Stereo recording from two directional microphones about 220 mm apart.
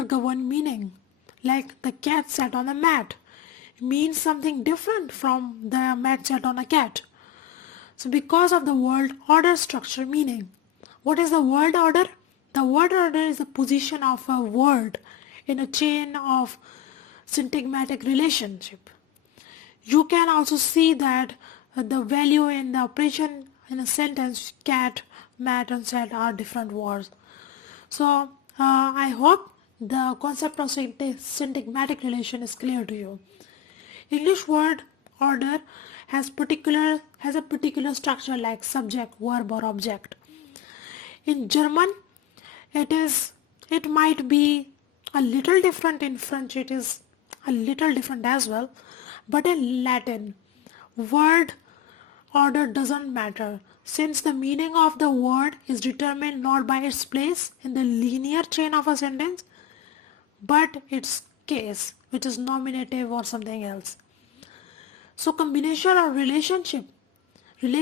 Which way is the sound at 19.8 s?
35° left (ahead or behind).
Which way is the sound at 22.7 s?
35° left (ahead or behind).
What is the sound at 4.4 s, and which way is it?
A woman's voice, 35° left (ahead or behind).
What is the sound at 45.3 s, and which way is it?
Speech, 45° left (ahead or behind).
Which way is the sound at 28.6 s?
30° left (ahead or behind).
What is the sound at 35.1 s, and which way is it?
A woman's voice, 50° left (ahead or behind).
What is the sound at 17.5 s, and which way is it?
A woman's voice, 35° left (ahead or behind).